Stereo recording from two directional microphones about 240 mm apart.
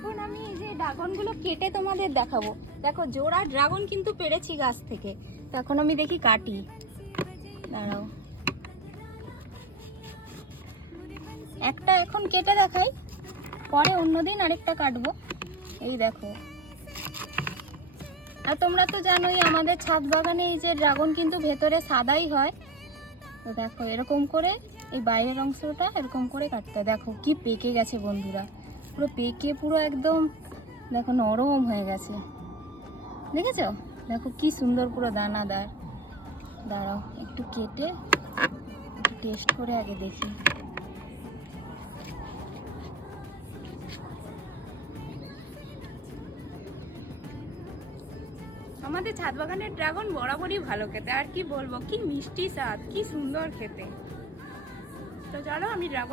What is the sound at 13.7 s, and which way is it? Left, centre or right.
Speech, centre.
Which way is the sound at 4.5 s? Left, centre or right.
Centre.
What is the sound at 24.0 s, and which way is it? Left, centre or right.
Speech, centre.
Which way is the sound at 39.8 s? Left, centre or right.
Centre.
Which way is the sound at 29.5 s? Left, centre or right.
Centre.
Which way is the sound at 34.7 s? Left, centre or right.
Centre.